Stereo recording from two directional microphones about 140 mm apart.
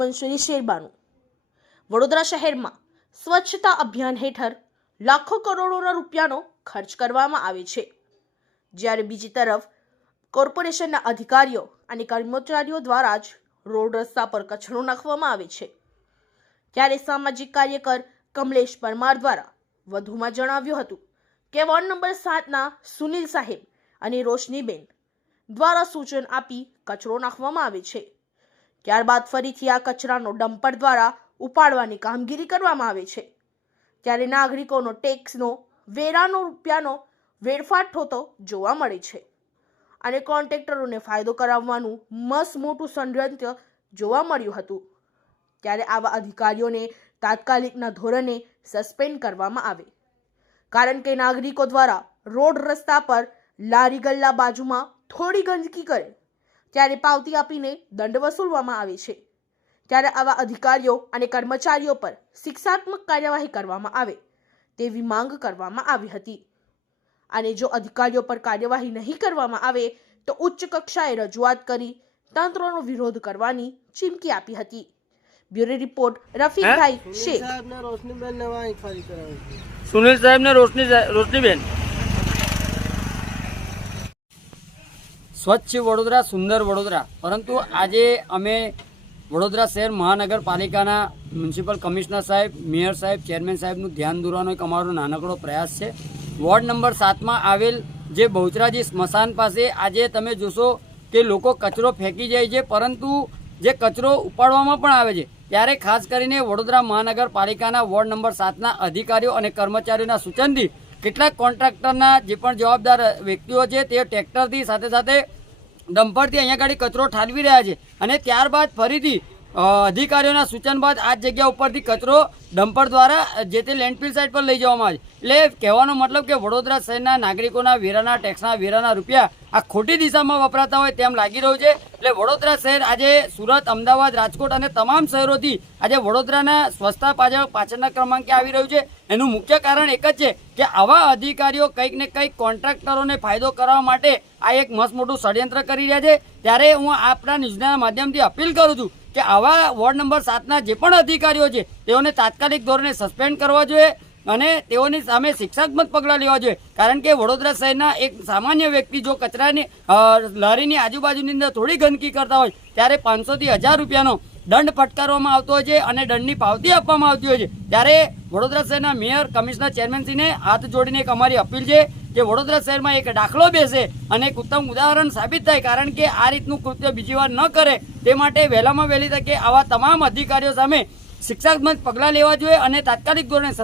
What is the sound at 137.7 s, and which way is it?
Speech, 40° right (ahead or behind).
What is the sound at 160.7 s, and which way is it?
Speech, 40° right (ahead or behind).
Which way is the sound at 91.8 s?
40° right (ahead or behind).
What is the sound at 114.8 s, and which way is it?
Speech, 40° right (ahead or behind).